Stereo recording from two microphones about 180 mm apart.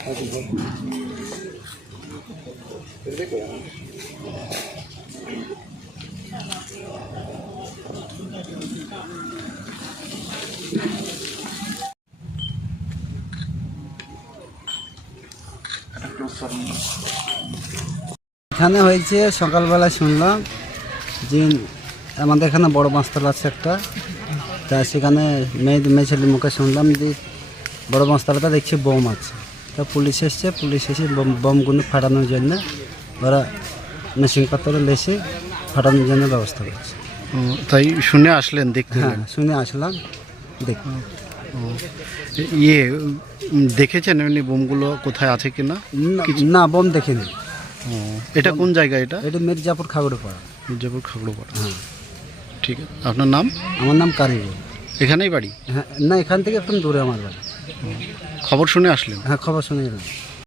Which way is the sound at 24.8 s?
35° left (ahead or behind).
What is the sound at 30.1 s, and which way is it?
Speech, 35° left (ahead or behind).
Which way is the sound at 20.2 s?
25° left (ahead or behind).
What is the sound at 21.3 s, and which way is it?
Speech, 35° left (ahead or behind).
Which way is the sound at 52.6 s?
5° right (ahead or behind).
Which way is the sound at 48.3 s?
5° right (ahead or behind).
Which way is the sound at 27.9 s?
20° left (ahead or behind).